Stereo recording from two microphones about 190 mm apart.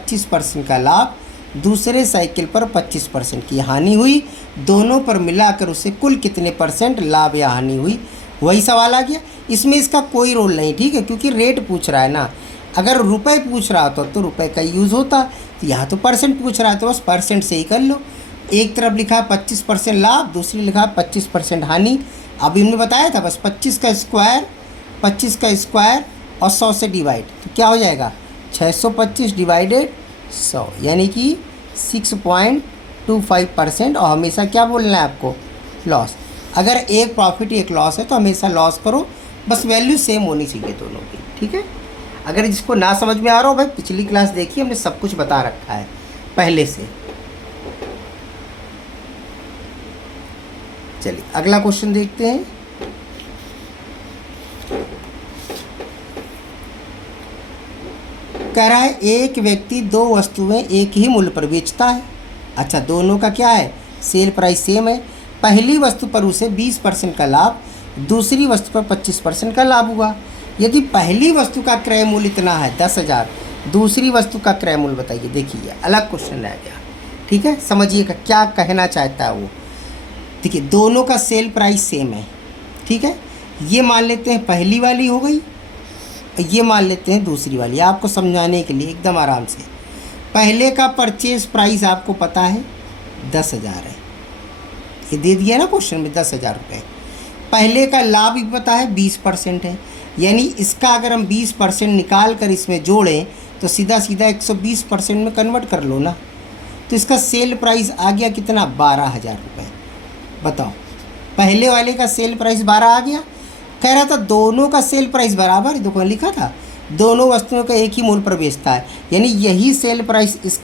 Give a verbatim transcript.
पच्चीस परसेंट का लाभ, दूसरे साइकिल पर पच्चीस परसेंट की हानि हुई, दोनों पर मिलाकर उसे कुल कितने परसेंट लाभ या हानि हुई, वही सवाल आ गया। इसमें इसका कोई रोल नहीं, ठीक है, क्योंकि रेट पूछ रहा है ना। अगर रुपए पूछ रहा होता तो रुपए का यूज़ होता, तो यहाँ तो परसेंट पूछ रहा है तो बस परसेंट से ही कर लो। एक तरफ लिखा पच्चीस परसेंट लाभ, दूसरी लिखा पच्चीस परसेंट हानि। अब इनमें बताया था बस पच्चीस का स्क्वायर, पच्चीस का स्क्वायर और सौ से डिवाइड, तो क्या हो जाएगा छः सौ पच्चीस डिवाइडेड सौ, यानी कि six point two five percent. और हमेशा क्या बोलना है आपको, लॉस। अगर एक प्रॉफिट एक लॉस है तो हमेशा लॉस करो, बस वैल्यू सेम होनी चाहिए दोनों की, ठीक है। अगर जिसको ना समझ में आ रहा हो भाई पिछली क्लास देखिए, हमने सब कुछ बता रखा है पहले से। चलिए अगला क्वेश्चन देखते हैं। कह रहा है एक व्यक्ति दो वस्तुएं एक ही मूल्य पर बेचता है। अच्छा, दोनों का क्या है, सेल प्राइस सेम है। पहली वस्तु पर उसे बीस परसेंट का लाभ, दूसरी वस्तु पर पच्चीस परसेंट का लाभ हुआ। यदि पहली वस्तु का क्रय मूल्य इतना है दस हज़ार, दूसरी वस्तु का क्रय मूल्य बताइए। देखिए अलग क्वेश्चन रह गया, ठीक है, समझिएगा क्या कहना चाहता है वो। देखिए दोनों का सेल प्राइस सेम है, ठीक है। ये मान लेते हैं पहली वाली हो गई, ये मान लेते हैं दूसरी वाली। आपको समझाने के लिए एकदम आराम से, पहले का परचेज प्राइस आपको पता है दस हज़ार है, ये दे दिया ना क्वेश्चन में दस हज़ार रुपये। पहले का लाभ भी पता है बीस परसेंट है, यानी इसका अगर हम बीस परसेंट निकाल कर इसमें जोड़ें तो सीधा सीधा एक सौ बीस परसेंट में कन्वर्ट कर लो ना, तो इसका सेल प्राइस आ गया कितना, बारह हज़ार रुपये। बताओ, पहले वाले का सेल प्राइस बारह आ गया। कह रहा था दोनों का सेल प्राइस बराबर, देखो लिखा था दोनों वस्तुओं का एक ही मूल्य पर बेचता है, यानी यही सेल प्राइस इस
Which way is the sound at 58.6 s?
35° left (ahead or behind).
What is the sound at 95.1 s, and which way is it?
A woman's voice, 40° left (ahead or behind).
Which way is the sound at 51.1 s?
25° left (ahead or behind).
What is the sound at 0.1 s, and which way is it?
Speech, 40° left (ahead or behind).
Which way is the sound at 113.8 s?
35° left (ahead or behind).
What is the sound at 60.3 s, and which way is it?
Speech, 35° left (ahead or behind).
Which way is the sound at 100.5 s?
40° left (ahead or behind).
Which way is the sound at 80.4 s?
40° left (ahead or behind).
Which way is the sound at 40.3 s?
15° left (ahead or behind).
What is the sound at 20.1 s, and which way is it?
Speech, 35° left (ahead or behind).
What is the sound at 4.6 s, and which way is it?
Speech, 45° left (ahead or behind).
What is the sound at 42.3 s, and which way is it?
A woman's voice, 5° left (ahead or behind).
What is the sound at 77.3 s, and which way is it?
Speech, 15° left (ahead or behind).